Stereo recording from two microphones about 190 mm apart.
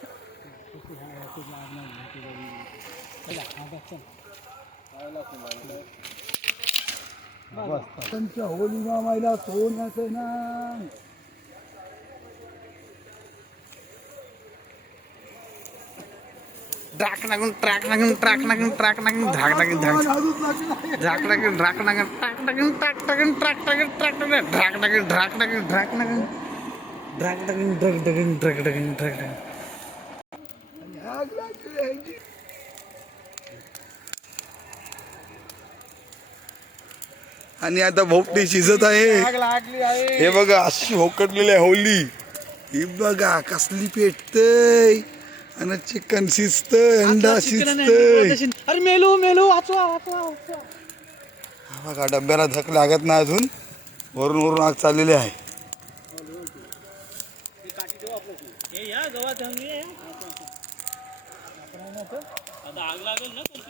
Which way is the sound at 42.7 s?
5° right (ahead or behind).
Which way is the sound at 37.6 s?
5° right (ahead or behind).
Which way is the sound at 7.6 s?
60° left (ahead or behind).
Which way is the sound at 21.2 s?
Centre (ahead or behind).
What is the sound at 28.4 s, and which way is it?
Speech, 5° left (ahead or behind).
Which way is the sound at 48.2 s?
45° left (ahead or behind).